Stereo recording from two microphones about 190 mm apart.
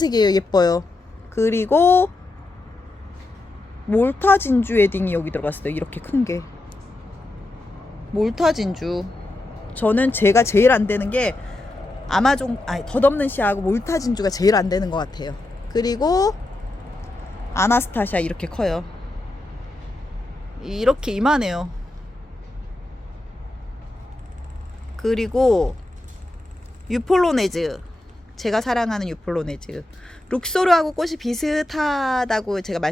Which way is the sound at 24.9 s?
Centre (ahead or behind).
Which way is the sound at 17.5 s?
15° left (ahead or behind).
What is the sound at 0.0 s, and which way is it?
A woman's voice, 20° left (ahead or behind).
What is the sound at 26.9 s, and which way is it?
Speech, centre (ahead or behind).